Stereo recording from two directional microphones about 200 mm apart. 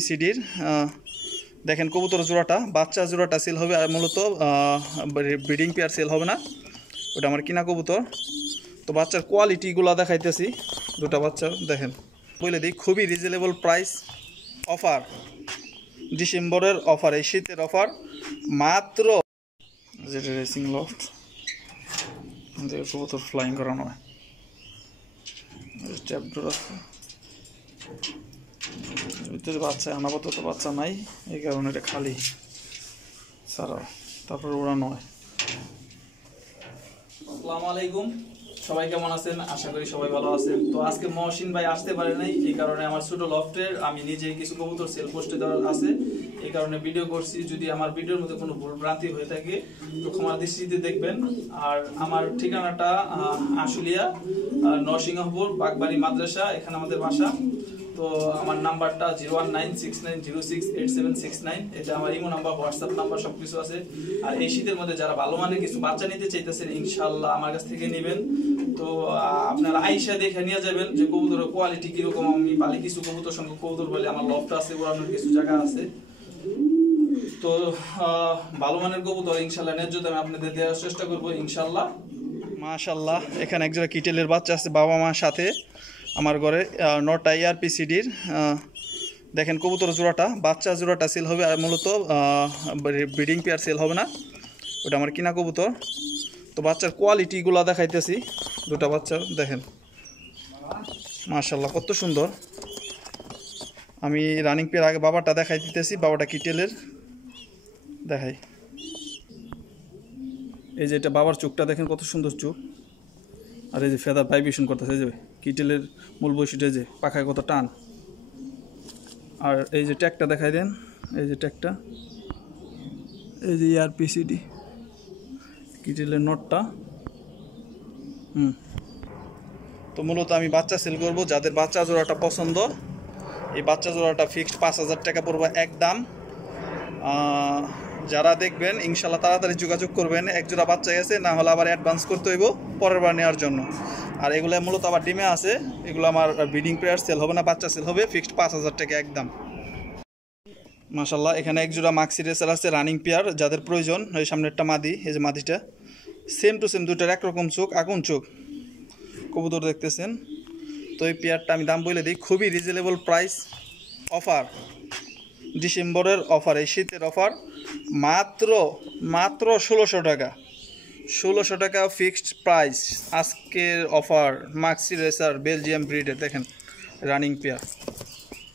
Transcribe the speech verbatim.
সিডির দেখেন কবুতর জোড়াটা, বাচ্চা জোড়াটা সেল হবে, আর মূলত ব্রিডিং পেয়ার সেল হবে না, ওটা আমার কিনা কবুতর। তো বাচ্চার কোয়ালিটিগুলো দেখাইতেছি, দুটা বাচ্চা দেখেন। বলে দিই খুবই রিজনেবল প্রাইস অফার, ডিসেম্বরের অফার, এই শীতের অফার মাত্র। যেটা রেসিং লফট, যে কবুতর ফ্লাইং করানো হয়, ট্যাপডোর আছে ভিতরে, বাচ্চা আনাপাতত বাচ্চা নাই, এই কারণে এটা খালি ছাড়াও, তারপরে ওড়ানো হয়। আসসালামু আলাইকুম, সবাই কেমন আছেন? আশা করি সবাই ভালো আছেন। তো আজকে মহসিন ভাই আসতে পারে নাই, এই কারণে আমার ছোট লফটের আমি নিজে কিছু কবুতর সেল পোস্টে দেওয়ার আছে, এই কারণে ভিডিও করছি। যদি আমার ভিডিওর মধ্যে কোনো ভুল ভ্রান্তি হয়ে থাকে তো ক্ষমার দৃষ্টিতে দেখবেন। আর আমার ঠিকানাটা আশুলিয়া নরসিংহপুর বাগবাড়ি মাদ্রাসা, এখানে আমাদের বাসা। তো আমার নাম্বারটা zero one nine six nine zero six eight seven six nine, এটা আমার ইমো নাম্বার, হোয়াটসঅ্যাপ নাম্বার সবকিছু আছে। আর এই শীতের মধ্যে যারা ভালো মানের কিছু বাচ্চা নিতে চাইতেছেন ইনশাল্লাহ আমার কাছ থেকে নেবেন। তো আপনারা আইসা দেখে নিয়ে যাবেন যে কবুতরের কোয়ালিটি কিরকম। আমি পালি কিছু কবুতর সঙ্গে কবুতর বলে আমার লফট আছে, ওড়ানোর কিছু জায়গা আছে। তো ভালো মানের কবুতর ইনশাল্লাহ ন্যায্য দামে আপনাদের দেওয়ার চেষ্টা করবো ইনশাল্লাহ। মাশাল্লাহ, এখানে একজোড়া কিটেলের বাচ্চা আছে বাবা মার সাথে আমার ঘরে, নটা এআরপি সিডির দেখেন কবুতর জোড়াটা, বাচ্চা জোড়াটা সেল হবে, আর মূলত ব্রিডিং পেয়ার সেল হবে না, ওটা আমার কিনা কবুতর। তো বাচ্চার কোয়ালিটিগুলো দেখাইতেছি, দুটা বাচ্চা দেখেন মাশাল্লাহ কত সুন্দর। আমি রানিং পেয়ার আগে বাবাটা দেখাই দিতেছি, বাবাটা কিটেলের দেখাই। এই যে এটা বাবার চোখটা দেখেন কত সুন্দর চোখ, আর এই যে ফেদার ভাইব্রেশন করতেছে, এই যে কিটেলের মূল বৈশিষ্ট্য, যে পাখায় কত টান। আর এই যে ট্যাগটা দেখাই দেন, এই যে ট্যাগটা, এই যে এআরপিসিডি কিটেলের নোটটা। হুম তো মূলত আমি বাচ্চা সেল করব, যাদের বাচ্চা জোড়াটা পছন্দ, এই বাচ্চা জোড়াটা ফিক্সড পাঁচ হাজার টাকা পড়বে একদম। যারা দেখবেন ইনশাল্লাহ তাড়াতাড়ি যোগাযোগ করবেন, এক জোড়া বাচ্চা গেছে, না হলে আবার অ্যাডভান্স করতে হইব পরের বার নেওয়ার জন্য। আর এগুলো মূলত আবার ডিমে আছে, এগুলো আমার ব্রিডিং পেয়ার সেল হবে না, বাচ্চা সেল হবে, ফিক্সড পাঁচ হাজার টাকা একদম। মাশাল্লাহ, এখানে এক জোড়া মাক্সি রেসার আছে রানিং পেয়ার, যাদের প্রয়োজন। এই সামনেরটা মাদি, এই যে মাদিটা সেম টু সেম, দুটার একরকম চোখ, আগুন চোখ কবুতর দেখতেছেন। তো এই পেয়ারটা আমি দাম বলে দিই, খুবই রিজনেবল প্রাইস অফার, ডিসেম্বরের অফার, এই শীতের অফার মাত্র মাত্র ষোলোশো টাকা ষোলোশো টাকা ফিক্সড প্রাইস আজকের অফার। মাক্সি রেসার বেলজিয়াম ব্রিডের দেখেন রানিং পেয়ার।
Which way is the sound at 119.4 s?
65° left (ahead or behind).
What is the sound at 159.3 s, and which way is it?
Speech, 5° left (ahead or behind).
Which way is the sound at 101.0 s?
Centre (ahead or behind).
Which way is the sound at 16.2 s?
Centre (ahead or behind).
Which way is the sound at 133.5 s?
5° left (ahead or behind).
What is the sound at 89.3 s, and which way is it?
Speech, 5° left (ahead or behind).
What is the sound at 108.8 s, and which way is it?
Bird, 25° left (ahead or behind).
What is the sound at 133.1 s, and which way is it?
Vehicle, 25° left (ahead or behind).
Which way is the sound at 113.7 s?
55° left (ahead or behind).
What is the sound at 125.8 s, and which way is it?
A man's voice, 65° left (ahead or behind).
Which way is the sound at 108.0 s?
5° left (ahead or behind).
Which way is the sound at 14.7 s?
10° left (ahead or behind).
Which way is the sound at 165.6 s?
Centre (ahead or behind).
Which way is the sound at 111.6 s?
60° left (ahead or behind).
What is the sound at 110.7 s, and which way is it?
Speech, 60° left (ahead or behind).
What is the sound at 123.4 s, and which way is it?
Speech, 50° left (ahead or behind).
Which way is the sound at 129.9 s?
5° left (ahead or behind).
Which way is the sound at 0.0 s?
Centre (ahead or behind).